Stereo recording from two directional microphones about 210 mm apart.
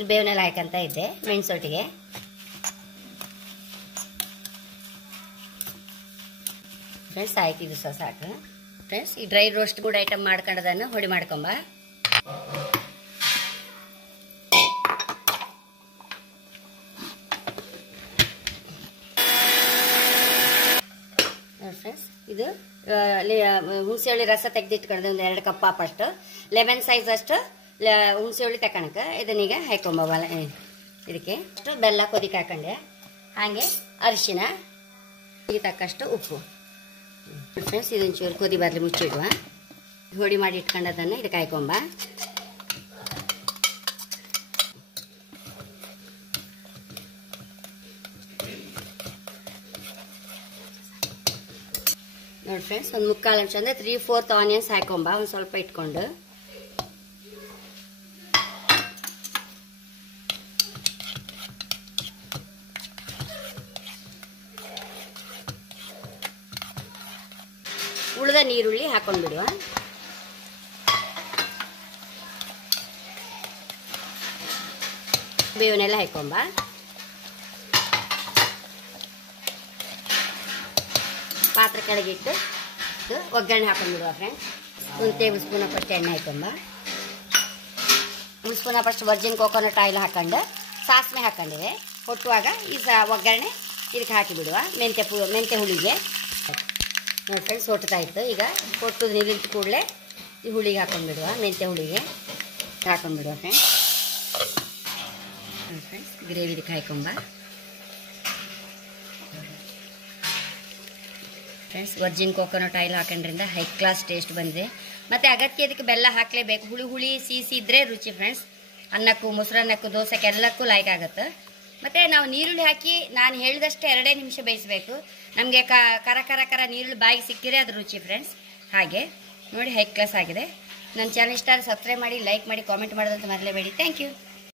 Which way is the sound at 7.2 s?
30° left (ahead or behind).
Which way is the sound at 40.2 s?
35° left (ahead or behind).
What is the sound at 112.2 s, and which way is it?
A woman's voice, 45° right (ahead or behind).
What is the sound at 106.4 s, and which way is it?
Speech, 45° right (ahead or behind).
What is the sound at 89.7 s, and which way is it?
Frying, 20° left (ahead or behind).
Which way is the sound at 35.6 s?
45° left (ahead or behind).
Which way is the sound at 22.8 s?
30° left (ahead or behind).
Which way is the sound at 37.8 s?
40° left (ahead or behind).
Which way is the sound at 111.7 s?
45° right (ahead or behind).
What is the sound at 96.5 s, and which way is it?
Crumpling, 15° right (ahead or behind).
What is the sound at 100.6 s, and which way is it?
Speech, 35° left (ahead or behind).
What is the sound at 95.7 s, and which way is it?
Frying, 35° right (ahead or behind).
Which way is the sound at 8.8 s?
40° right (ahead or behind).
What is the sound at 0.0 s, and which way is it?
Speech, 30° left (ahead or behind).